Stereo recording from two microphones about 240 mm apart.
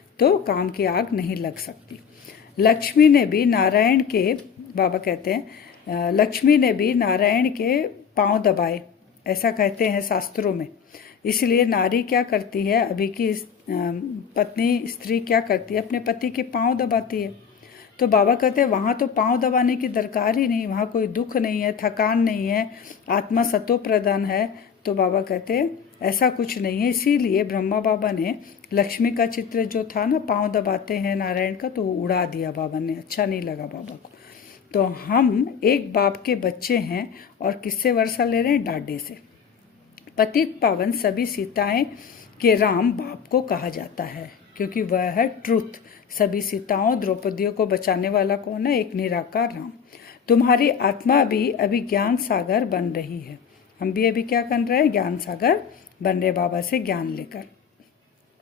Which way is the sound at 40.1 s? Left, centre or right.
Left.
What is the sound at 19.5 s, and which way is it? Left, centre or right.
Speech, left.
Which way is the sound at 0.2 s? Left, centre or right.
Left.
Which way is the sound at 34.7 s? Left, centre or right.
Left.